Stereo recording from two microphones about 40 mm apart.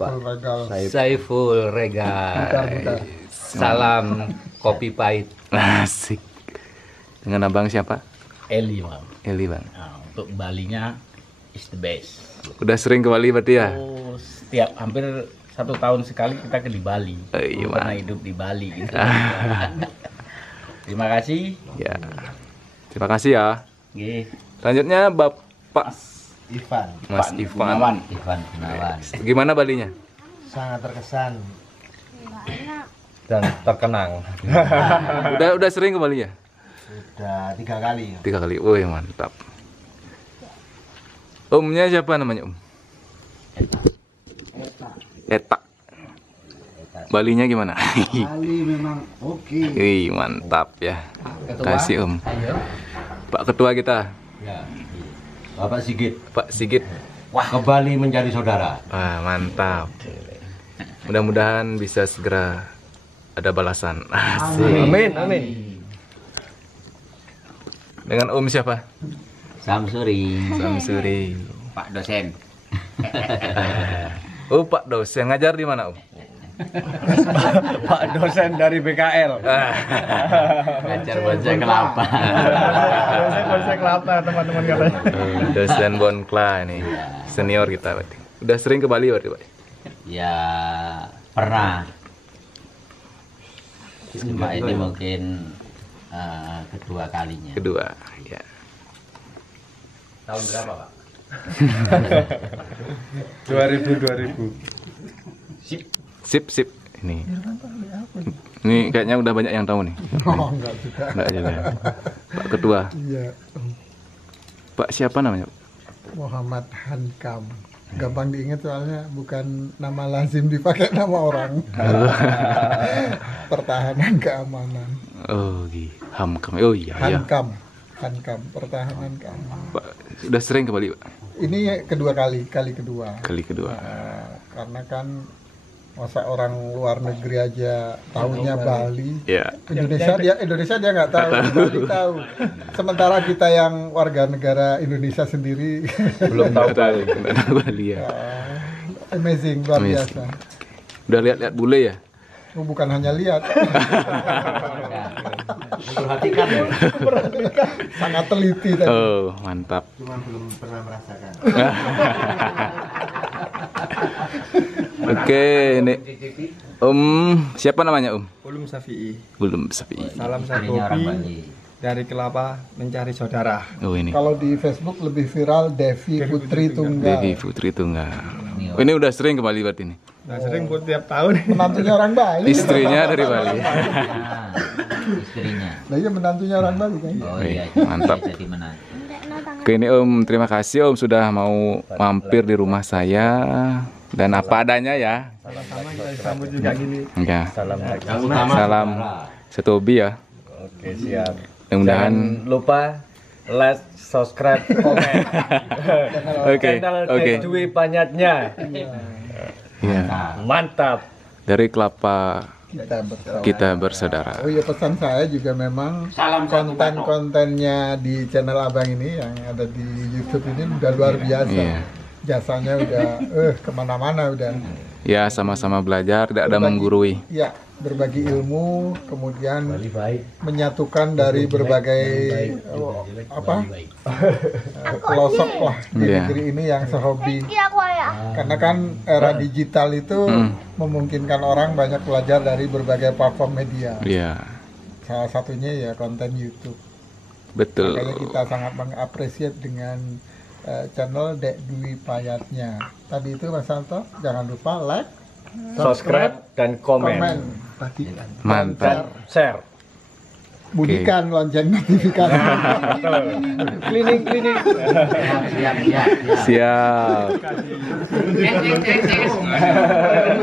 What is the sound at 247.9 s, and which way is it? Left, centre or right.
Speech, centre.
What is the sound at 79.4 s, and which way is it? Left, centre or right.
Speech, left.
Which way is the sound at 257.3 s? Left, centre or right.
Left.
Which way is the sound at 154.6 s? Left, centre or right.
Centre.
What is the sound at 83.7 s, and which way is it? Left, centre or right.
A man's voice, left.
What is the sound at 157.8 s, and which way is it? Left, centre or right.
Speech, centre.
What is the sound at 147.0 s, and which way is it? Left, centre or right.
Speech, left.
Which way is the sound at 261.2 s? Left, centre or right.
Centre.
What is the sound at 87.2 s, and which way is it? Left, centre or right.
Speech, left.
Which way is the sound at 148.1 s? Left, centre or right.
Centre.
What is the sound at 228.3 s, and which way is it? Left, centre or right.
Speech, left.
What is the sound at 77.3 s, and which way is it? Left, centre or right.
Speech, centre.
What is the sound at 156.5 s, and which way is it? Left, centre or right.
A man's voice, centre.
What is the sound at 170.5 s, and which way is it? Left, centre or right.
Speech, centre.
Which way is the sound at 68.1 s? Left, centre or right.
Left.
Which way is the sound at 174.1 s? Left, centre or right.
Centre.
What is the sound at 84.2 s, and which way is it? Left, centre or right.
Speech, left.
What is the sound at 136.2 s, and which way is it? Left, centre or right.
A man's voice, centre.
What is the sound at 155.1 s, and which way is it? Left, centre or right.
Chuckle, centre.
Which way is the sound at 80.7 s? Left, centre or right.
Centre.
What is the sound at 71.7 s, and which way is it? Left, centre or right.
A man's voice, centre.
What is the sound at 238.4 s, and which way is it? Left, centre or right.
Speech, centre.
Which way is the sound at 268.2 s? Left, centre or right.
Centre.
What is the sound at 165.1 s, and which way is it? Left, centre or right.
Speech, centre.